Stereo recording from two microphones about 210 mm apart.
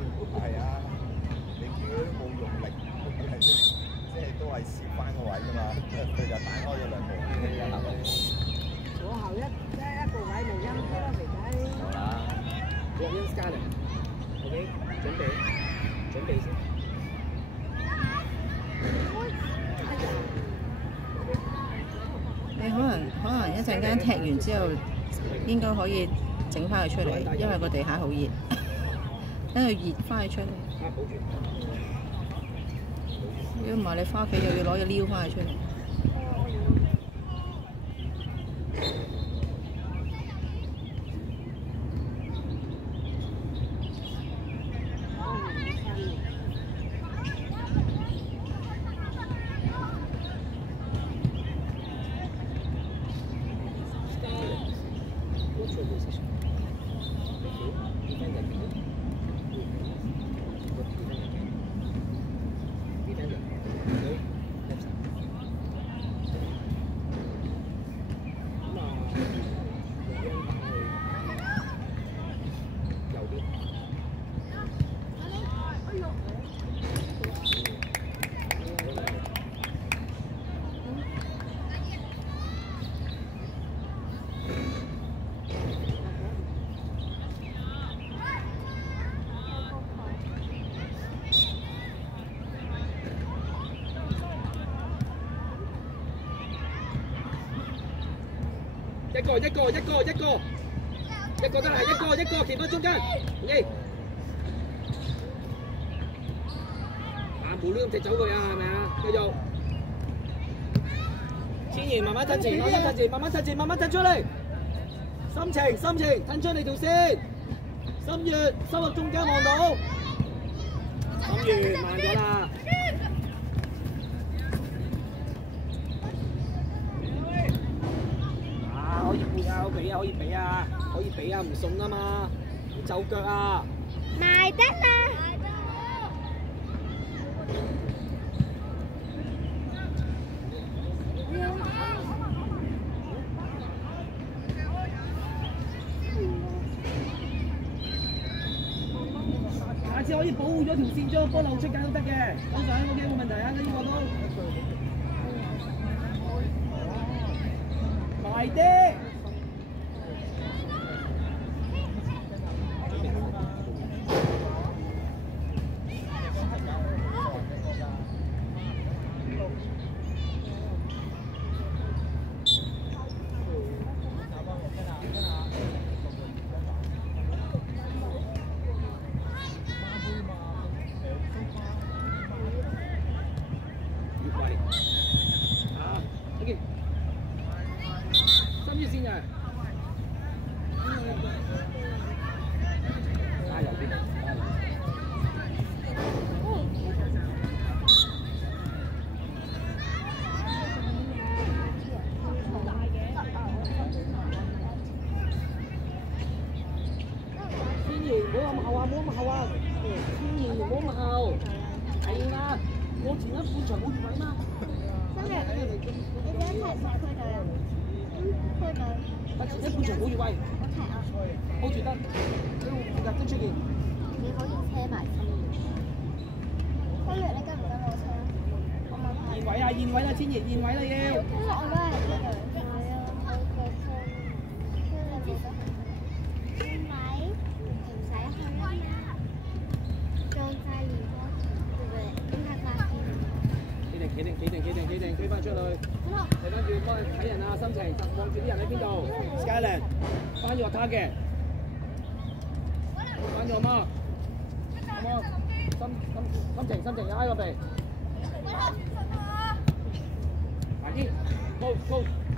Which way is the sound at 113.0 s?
15° right (ahead or behind).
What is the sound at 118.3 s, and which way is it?
Speech, 20° right (ahead or behind).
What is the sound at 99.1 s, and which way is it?
Speech, 55° right (ahead or behind).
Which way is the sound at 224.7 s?
20° right (ahead or behind).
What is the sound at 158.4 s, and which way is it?
Speech, 35° right (ahead or behind).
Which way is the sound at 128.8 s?
15° right (ahead or behind).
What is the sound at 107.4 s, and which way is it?
Speech, 55° right (ahead or behind).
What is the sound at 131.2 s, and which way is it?
Speech, 20° right (ahead or behind).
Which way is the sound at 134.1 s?
35° right (ahead or behind).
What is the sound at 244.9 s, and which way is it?
Speech, 50° right (ahead or behind).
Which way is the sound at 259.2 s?
10° left (ahead or behind).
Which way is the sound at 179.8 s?
20° left (ahead or behind).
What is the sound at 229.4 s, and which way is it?
Speech, 35° right (ahead or behind).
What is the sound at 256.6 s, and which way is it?
Speech, 20° right (ahead or behind).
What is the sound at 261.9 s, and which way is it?
Speech, 35° right (ahead or behind).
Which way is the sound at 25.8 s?
30° right (ahead or behind).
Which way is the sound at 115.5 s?
10° right (ahead or behind).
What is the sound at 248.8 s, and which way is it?
Speech, 40° right (ahead or behind).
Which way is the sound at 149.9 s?
45° right (ahead or behind).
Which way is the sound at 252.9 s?
45° right (ahead or behind).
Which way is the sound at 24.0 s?
30° right (ahead or behind).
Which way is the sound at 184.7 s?
10° right (ahead or behind).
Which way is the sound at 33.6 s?
30° right (ahead or behind).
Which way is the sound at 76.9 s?
35° right (ahead or behind).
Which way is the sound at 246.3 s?
10° left (ahead or behind).